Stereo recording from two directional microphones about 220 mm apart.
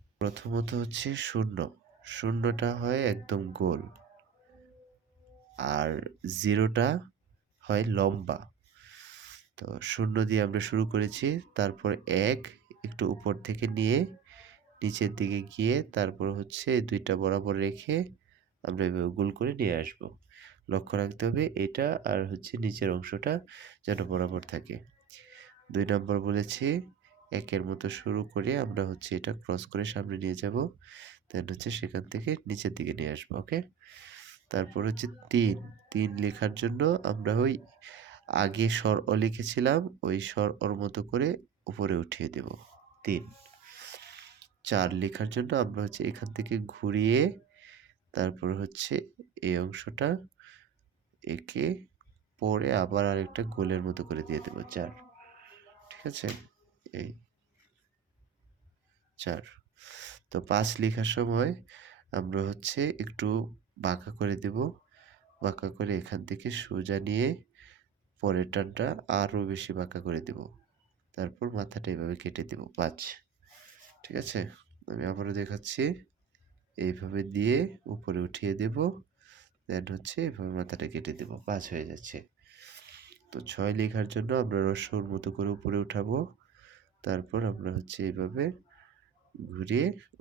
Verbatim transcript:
প্রথমত হচ্ছে শূন্য, শূন্যটা হয় একদম গোল, আর জিরোটা হয় লম্বা। তো শূন্য দিয়ে আমরা শুরু করেছি, তারপর এক একটু উপর থেকে নিয়ে নিচের দিকে গিয়ে তারপর হচ্ছে দুইটা বরাবর রেখে আমরা এভাবে গোল করে নিয়ে আসব। লক্ষ্য রাখতে হবে এটা আর হচ্ছে নিচের অংশটা যেন বরাবর থাকে। দুই নম্বর বলেছি একের মতো শুরু করে আমরা হচ্ছে এটা ক্রস করে সামনে নিয়ে যাব, দেন হচ্ছে সেখান থেকে নিচের দিকে নিয়ে আসবো। ওকে, তারপর হচ্ছে তিন, তিন লেখার জন্য আমরা ওই আগে স্বর অ লিখেছিলাম ওই স্বর ওর মতো করে উপরে উঠিয়ে দেব তিন। চার লেখার জন্য আমরা হচ্ছে এখান থেকে ঘুরিয়ে তারপর হচ্ছে এই অংশটা একে পরে আবার আরেকটা গোলের মতো করে দিয়ে দেব চার। ঠিক আছে, এই চার। তো পাঁচ লেখার সময় আমরা হচ্ছে একটু বাঁকা করে দেব, বাঁকা করে এখান থেকে সোজা নিয়ে পরের টানটা আরও বেশি বাঁকা করে দেব, তারপর মাথাটা এইভাবে কেটে দেব পাঁচ। ঠিক আছে, আমি আবারও দেখাচ্ছি, এইভাবে দিয়ে উপরে উঠিয়ে দেব, দেন হচ্ছে এইভাবে মাথাটা কেটে দেব, পাঁচ হয়ে যাচ্ছে। তো ছয় লেখার জন্য আমরা রস্যর মতো করে উপরে উঠাবো, তারপর আমরা হচ্ছে এইভাবে ঘুরিয়ে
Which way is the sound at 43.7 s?
50° right (ahead or behind).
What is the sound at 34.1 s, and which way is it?
Speech, 55° right (ahead or behind).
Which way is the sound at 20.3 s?
55° right (ahead or behind).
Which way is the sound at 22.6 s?
45° right (ahead or behind).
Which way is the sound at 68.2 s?
55° right (ahead or behind).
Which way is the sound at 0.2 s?
55° right (ahead or behind).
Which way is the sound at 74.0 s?
55° right (ahead or behind).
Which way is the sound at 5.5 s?
55° right (ahead or behind).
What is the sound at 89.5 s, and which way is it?
Speech, 55° right (ahead or behind).